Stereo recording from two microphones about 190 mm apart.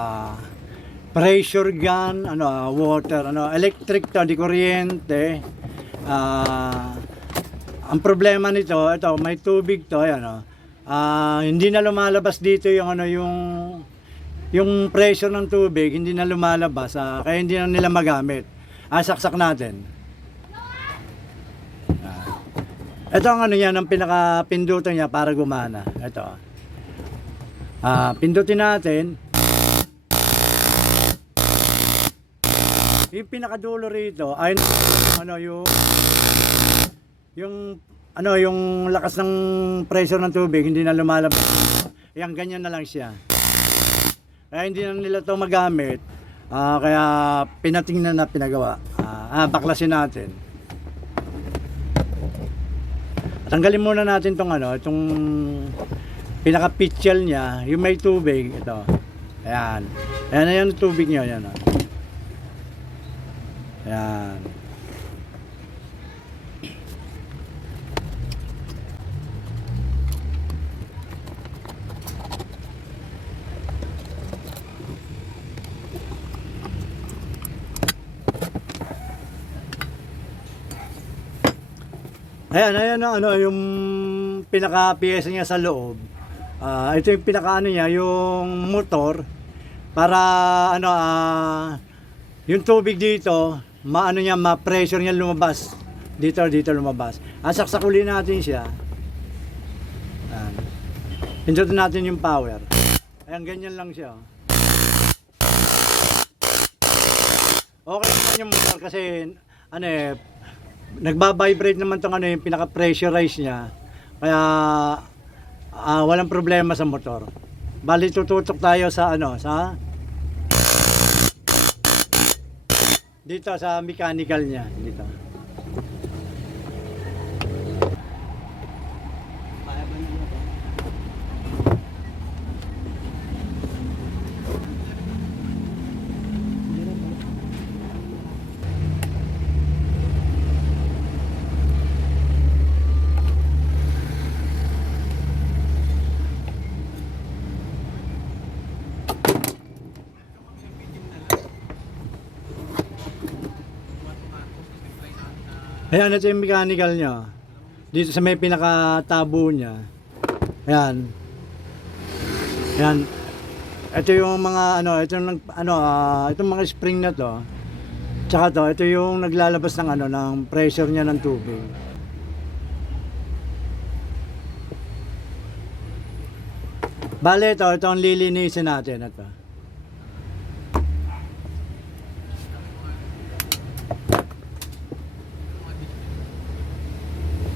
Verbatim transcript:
uh, pressure gun, ano, uh, water, ano, electric to, di kuryente. Uh, ang problema nito, ito, may tubig to, ayan, oh. Uh, hindi na lumalabas dito yung ano, yung yung pressure ng tubig, hindi na lumalabas, uh, kaya hindi na nila magamit. Ah, saksak natin. Ito ang ano yan, ang pinaka-pindutan niya para gumana. Ito. Ah, pindutin natin. Yung pinakadulo rito ay ano yung yung ano yung lakas ng pressure ng tubig hindi na lumalabas. Yang ganyan na lang siya. Kaya hindi na nila 'to magamit. Ah, kaya pinatingnan na pinagawa. Ah, ah baklasin natin. Tanggalin muna natin tong ano, itong pinaka-pitchel niya, yung may tubig, ito. Ayan. Ayan na yan yung tubig niya, ayan. Ayan. Ayan, ayan na ano, yung pinaka-piyesa niya sa loob. Uh, ito yung pinaka-ano niya, yung motor. Para ano, uh, yung tubig dito, maano niya, ma-pressure niya lumabas. Dito, dito lumabas. Asaksak uli natin siya. Ayan. Pindutin natin yung power. Ayan, ganyan lang siya. Okay naman yung motor kasi, ano eh, nagba-vibrate naman tong ano yung pinaka-pressurize niya. Kaya uh, walang problema sa motor. Bali tututok tayo sa ano, sa dito sa mechanical niya, dito. Ayan, ito yung mechanical niya. Dito sa may pinaka-tabo niya. Ayan. Ayan. Ito yung mga ano, ito yung ano, uh, itong mga spring na to. Tsaka to, ito yung naglalabas ng ano, ng pressure niya ng tubig. Bale, ito, ito ang lilinisin natin, ito.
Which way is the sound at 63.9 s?
5° left (ahead or behind).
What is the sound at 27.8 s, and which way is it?
A man's voice, 10° right (ahead or behind).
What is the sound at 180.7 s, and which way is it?
Tick-tock, centre (ahead or behind).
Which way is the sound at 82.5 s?
10° left (ahead or behind).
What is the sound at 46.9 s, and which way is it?
Speech, 5° left (ahead or behind).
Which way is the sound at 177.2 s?
15° left (ahead or behind).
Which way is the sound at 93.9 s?
Centre (ahead or behind).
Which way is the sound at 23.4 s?
Centre (ahead or behind).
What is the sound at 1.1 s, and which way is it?
Speech, centre (ahead or behind).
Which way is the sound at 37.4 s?
10° right (ahead or behind).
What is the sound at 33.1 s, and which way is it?
A man's voice, 10° right (ahead or behind).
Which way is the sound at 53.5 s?
Centre (ahead or behind).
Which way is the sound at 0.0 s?
Centre (ahead or behind).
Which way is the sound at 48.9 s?
Centre (ahead or behind).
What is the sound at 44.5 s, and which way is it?
A man's voice, centre (ahead or behind).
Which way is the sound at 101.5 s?
5° left (ahead or behind).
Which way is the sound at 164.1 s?
15° left (ahead or behind).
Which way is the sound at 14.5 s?
5° right (ahead or behind).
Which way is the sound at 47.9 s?
20° right (ahead or behind).